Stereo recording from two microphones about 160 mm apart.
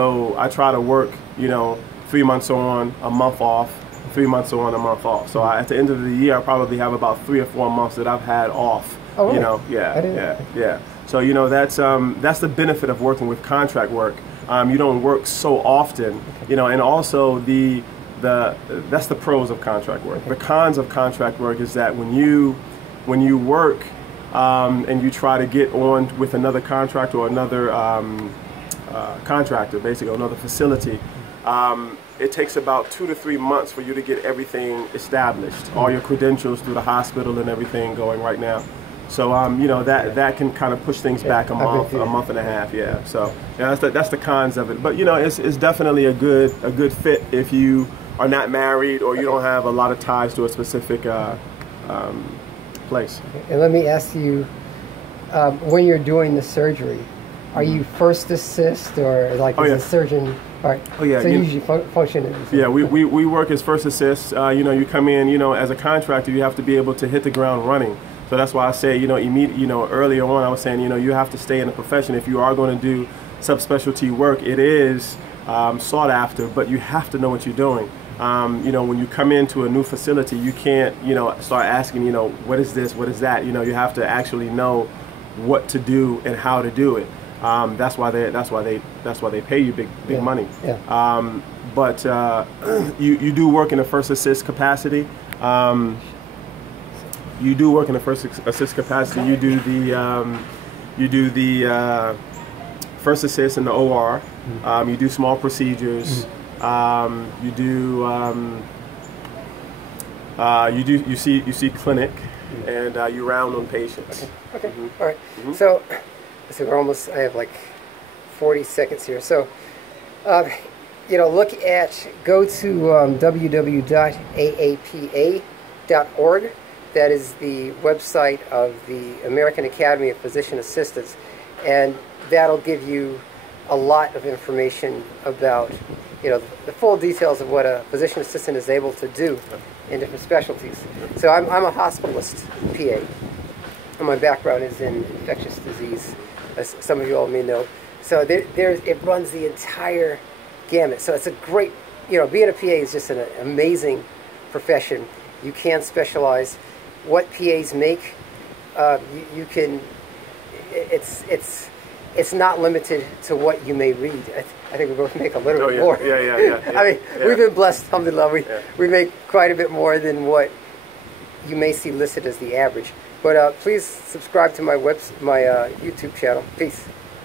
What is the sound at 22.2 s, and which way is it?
Speech, 15° right (ahead or behind).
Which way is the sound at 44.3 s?
15° right (ahead or behind).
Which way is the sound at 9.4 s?
15° right (ahead or behind).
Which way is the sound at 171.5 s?
15° left (ahead or behind).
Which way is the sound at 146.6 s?
15° left (ahead or behind).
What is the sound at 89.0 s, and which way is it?
Speech, 10° right (ahead or behind).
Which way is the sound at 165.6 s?
20° right (ahead or behind).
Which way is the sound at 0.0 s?
20° right (ahead or behind).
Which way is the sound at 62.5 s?
15° right (ahead or behind).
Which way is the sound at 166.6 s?
15° left (ahead or behind).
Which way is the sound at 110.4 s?
20° right (ahead or behind).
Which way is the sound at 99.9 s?
15° right (ahead or behind).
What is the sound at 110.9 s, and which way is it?
Speech, 20° right (ahead or behind).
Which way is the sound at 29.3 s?
15° right (ahead or behind).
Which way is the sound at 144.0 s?
15° left (ahead or behind).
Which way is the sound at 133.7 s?
15° left (ahead or behind).